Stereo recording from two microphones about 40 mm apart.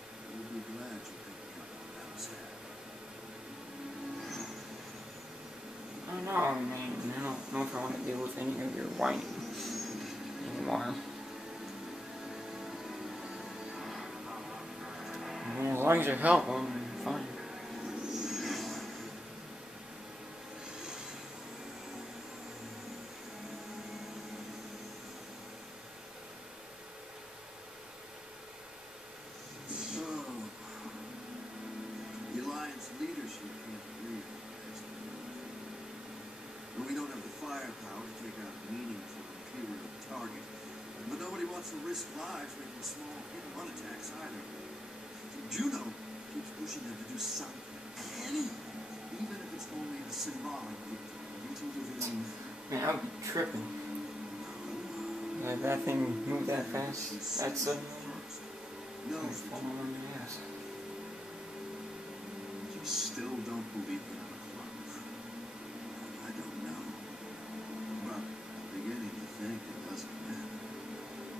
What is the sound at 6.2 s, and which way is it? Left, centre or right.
A woman's voice, right.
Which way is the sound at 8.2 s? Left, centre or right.
Right.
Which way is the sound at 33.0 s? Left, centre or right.
Centre.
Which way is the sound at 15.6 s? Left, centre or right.
Right.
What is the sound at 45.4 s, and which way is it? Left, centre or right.
Speech, centre.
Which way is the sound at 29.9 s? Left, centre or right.
Right.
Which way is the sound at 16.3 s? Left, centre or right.
Centre.